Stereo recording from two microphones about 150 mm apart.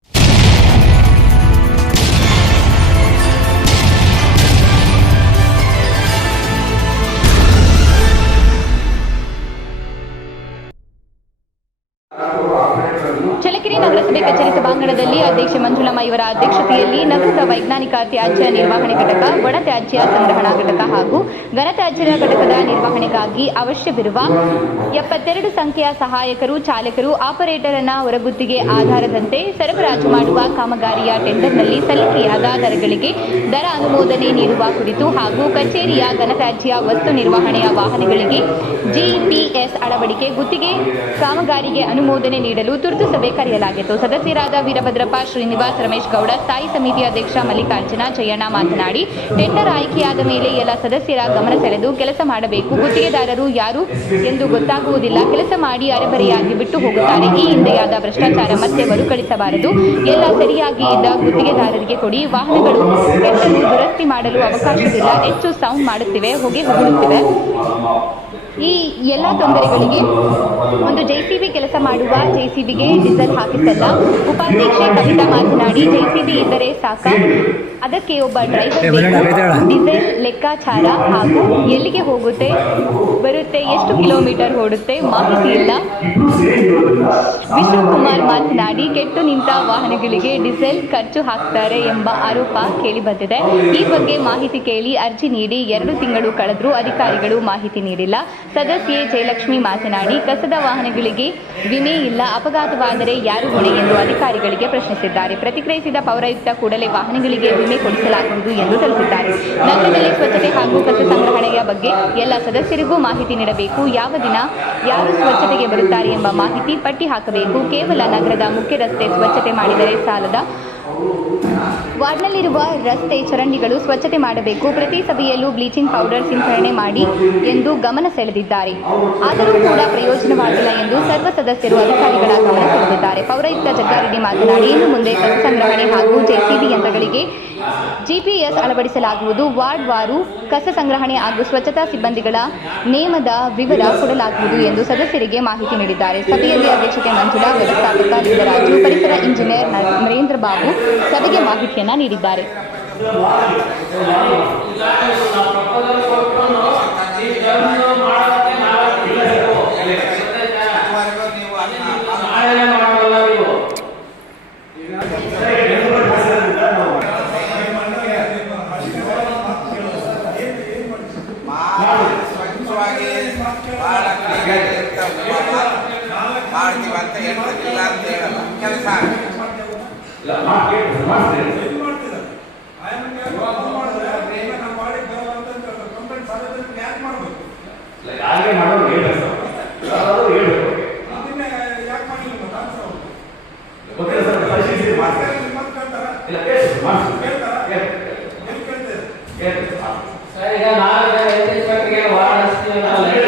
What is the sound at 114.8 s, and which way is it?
A woman's voice, 10° left (ahead or behind).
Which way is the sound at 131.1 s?
15° left (ahead or behind).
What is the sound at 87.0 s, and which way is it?
A man's voice, 15° left (ahead or behind).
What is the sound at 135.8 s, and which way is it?
A woman's voice, 15° left (ahead or behind).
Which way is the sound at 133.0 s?
15° left (ahead or behind).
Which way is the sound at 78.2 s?
15° left (ahead or behind).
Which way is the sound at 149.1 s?
20° left (ahead or behind).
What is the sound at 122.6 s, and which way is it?
A woman's voice, 15° left (ahead or behind).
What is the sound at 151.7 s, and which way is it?
Speech, 40° left (ahead or behind).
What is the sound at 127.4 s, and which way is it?
A woman's voice, 15° left (ahead or behind).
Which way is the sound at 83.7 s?
10° left (ahead or behind).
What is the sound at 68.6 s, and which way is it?
A man's voice, 15° left (ahead or behind).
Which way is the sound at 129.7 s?
15° left (ahead or behind).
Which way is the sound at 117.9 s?
10° left (ahead or behind).